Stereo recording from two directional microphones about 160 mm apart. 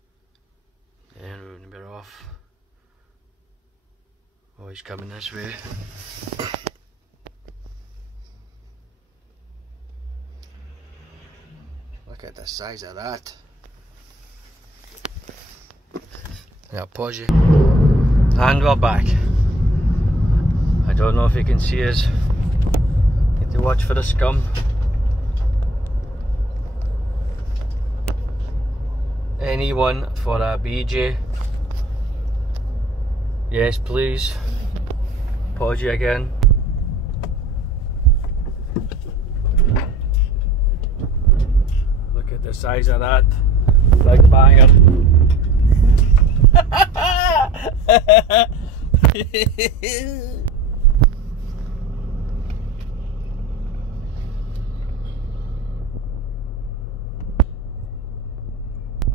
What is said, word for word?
And we're gonna be off. Oh, he's coming this way. Look at the size of that. I'll pause you. And we're back. I don't know if you can see us. Need to watch for the scum. Anyone for a B J? Yes, please. Pause you again. Look at the size of that. Big banger.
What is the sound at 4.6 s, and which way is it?
Speech, 5° right (ahead or behind).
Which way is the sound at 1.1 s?
Centre (ahead or behind).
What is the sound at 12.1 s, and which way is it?
Speech, 25° right (ahead or behind).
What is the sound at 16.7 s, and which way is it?
Speech, 10° right (ahead or behind).